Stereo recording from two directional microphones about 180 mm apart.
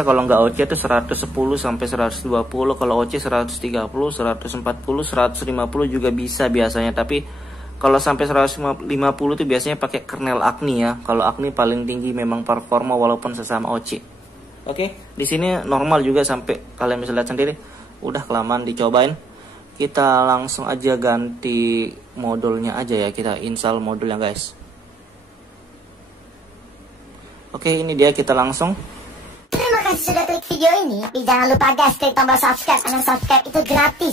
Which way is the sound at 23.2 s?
30° right (ahead or behind).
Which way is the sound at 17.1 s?
5° right (ahead or behind).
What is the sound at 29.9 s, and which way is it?
A child's voice, centre (ahead or behind).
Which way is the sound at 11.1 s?
15° right (ahead or behind).